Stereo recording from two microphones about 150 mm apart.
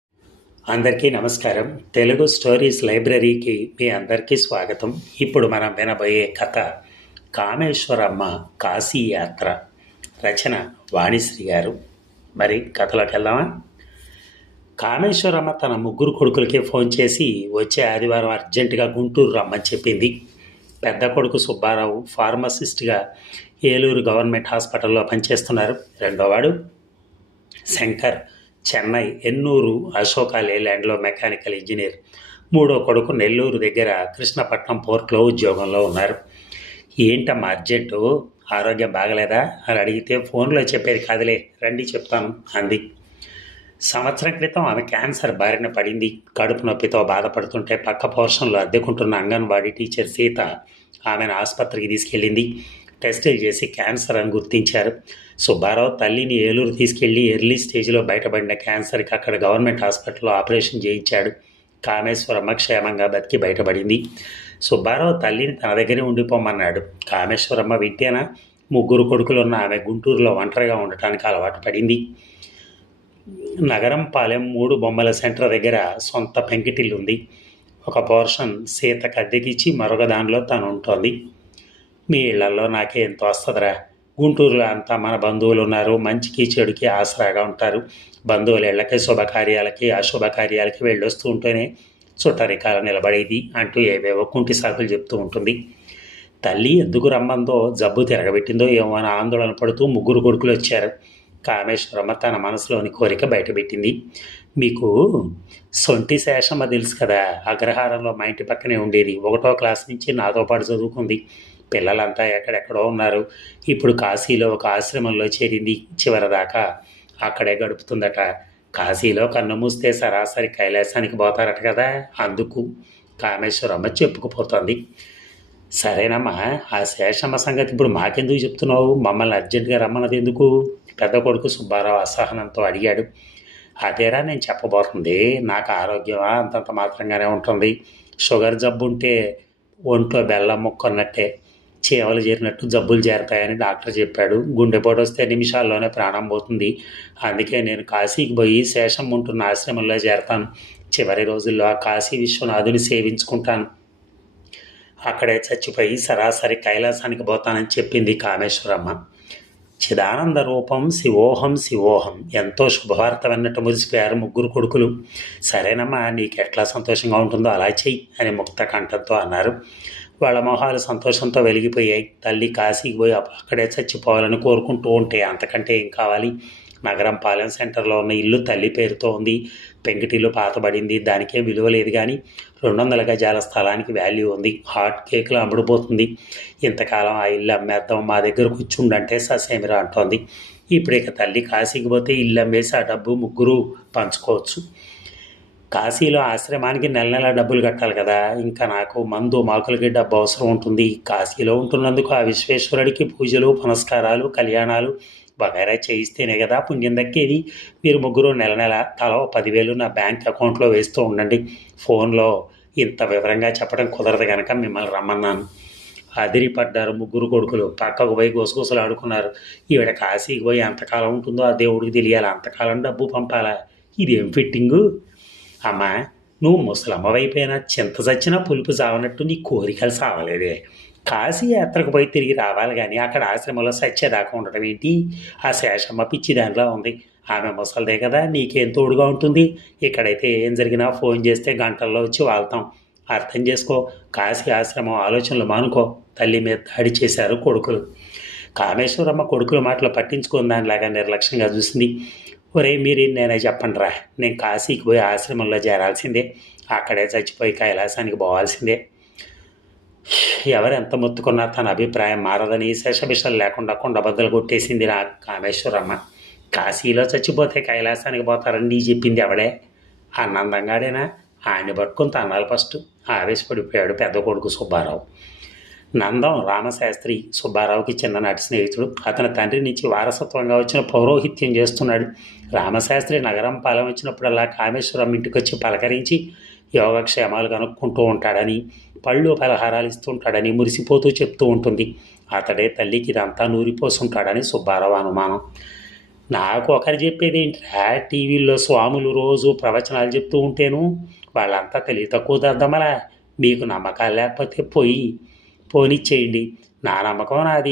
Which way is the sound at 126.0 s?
25° left (ahead or behind).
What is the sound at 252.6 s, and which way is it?
Speech, 40° left (ahead or behind).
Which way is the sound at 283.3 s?
50° left (ahead or behind).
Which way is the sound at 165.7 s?
35° left (ahead or behind).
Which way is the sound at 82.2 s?
40° left (ahead or behind).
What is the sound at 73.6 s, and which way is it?
Speech, 40° left (ahead or behind).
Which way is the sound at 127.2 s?
35° left (ahead or behind).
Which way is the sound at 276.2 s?
45° left (ahead or behind).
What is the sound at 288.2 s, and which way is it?
Speech, 55° left (ahead or behind).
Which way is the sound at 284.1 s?
40° left (ahead or behind).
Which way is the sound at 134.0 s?
40° left (ahead or behind).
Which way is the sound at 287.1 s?
40° left (ahead or behind).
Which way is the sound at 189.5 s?
35° left (ahead or behind).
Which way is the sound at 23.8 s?
45° left (ahead or behind).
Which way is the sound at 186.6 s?
40° left (ahead or behind).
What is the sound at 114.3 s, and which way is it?
Speech, 45° left (ahead or behind).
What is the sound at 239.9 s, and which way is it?
Speech, 50° left (ahead or behind).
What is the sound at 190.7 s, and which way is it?
Speech, 45° left (ahead or behind).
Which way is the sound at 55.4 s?
40° left (ahead or behind).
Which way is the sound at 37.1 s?
40° left (ahead or behind).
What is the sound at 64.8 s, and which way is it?
Speech, 45° left (ahead or behind).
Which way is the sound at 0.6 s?
40° left (ahead or behind).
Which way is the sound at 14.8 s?
35° left (ahead or behind).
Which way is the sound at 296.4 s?
40° left (ahead or behind).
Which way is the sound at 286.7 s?
50° left (ahead or behind).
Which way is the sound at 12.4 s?
35° left (ahead or behind).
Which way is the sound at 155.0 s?
45° left (ahead or behind).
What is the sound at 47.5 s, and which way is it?
Speech, 35° left (ahead or behind).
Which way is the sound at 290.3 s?
50° left (ahead or behind).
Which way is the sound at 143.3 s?
45° left (ahead or behind).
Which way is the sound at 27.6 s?
40° left (ahead or behind).